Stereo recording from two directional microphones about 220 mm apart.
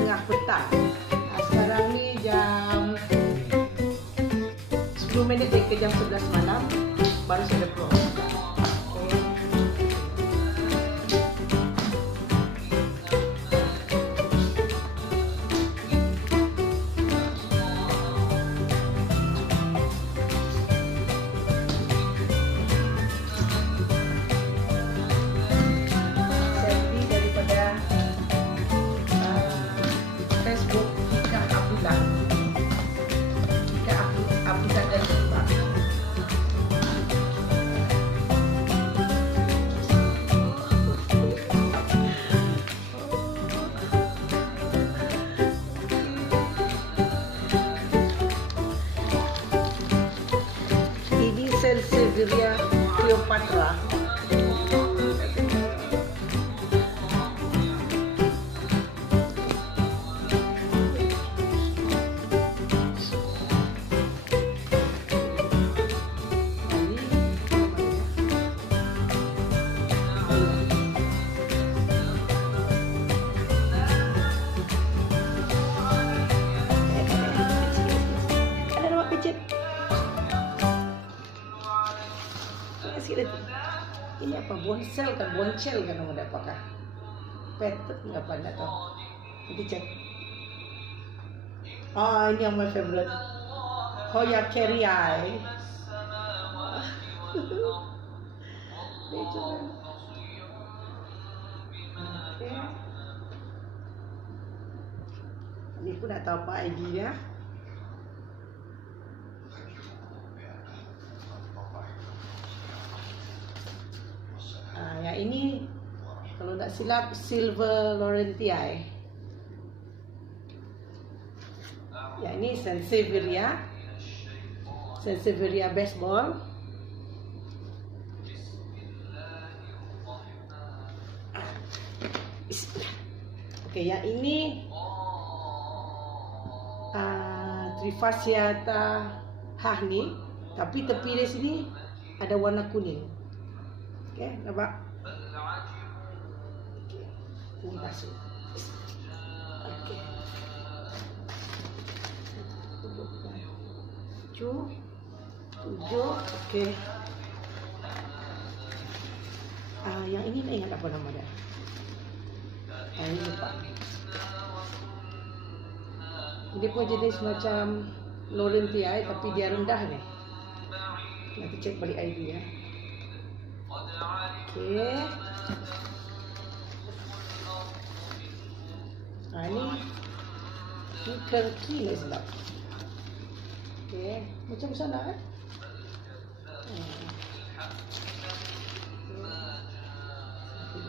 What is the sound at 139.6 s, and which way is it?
A woman's voice, 20° left (ahead or behind).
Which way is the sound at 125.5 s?
20° left (ahead or behind).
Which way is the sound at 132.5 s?
15° left (ahead or behind).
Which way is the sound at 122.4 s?
20° left (ahead or behind).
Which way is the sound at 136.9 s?
20° left (ahead or behind).